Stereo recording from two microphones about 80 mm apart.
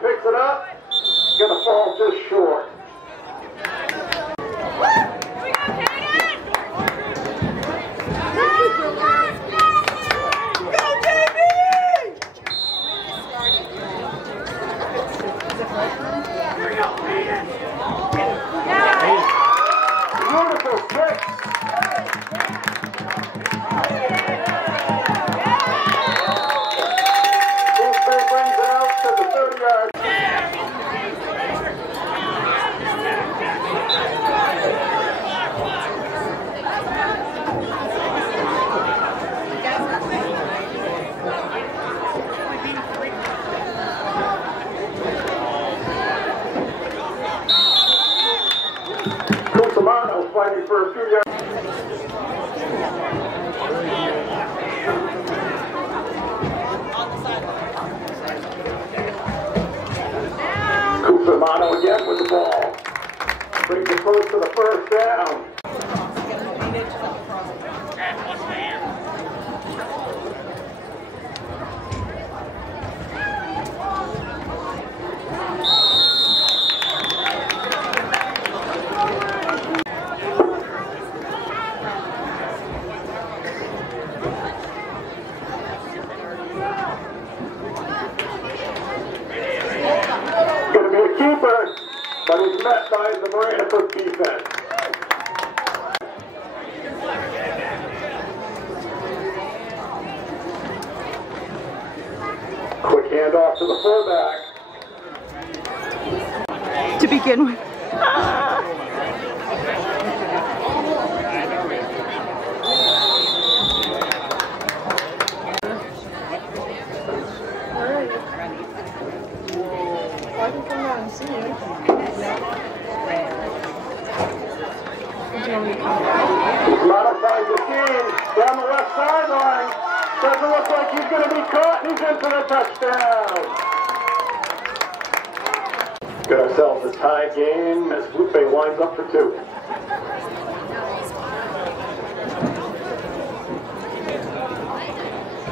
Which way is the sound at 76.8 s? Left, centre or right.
Right.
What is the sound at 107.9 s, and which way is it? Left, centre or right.
Chatter, centre.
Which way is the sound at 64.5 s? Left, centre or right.
Left.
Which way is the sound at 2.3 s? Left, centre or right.
Left.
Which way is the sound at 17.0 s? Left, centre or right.
Right.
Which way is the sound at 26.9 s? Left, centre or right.
Centre.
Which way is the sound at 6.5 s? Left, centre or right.
Right.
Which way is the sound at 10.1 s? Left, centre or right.
Centre.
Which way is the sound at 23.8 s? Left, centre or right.
Right.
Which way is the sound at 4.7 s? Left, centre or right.
Right.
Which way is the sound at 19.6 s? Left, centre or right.
Right.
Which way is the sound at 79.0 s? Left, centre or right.
Centre.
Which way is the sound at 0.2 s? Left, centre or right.
Left.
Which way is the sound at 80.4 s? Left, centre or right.
Left.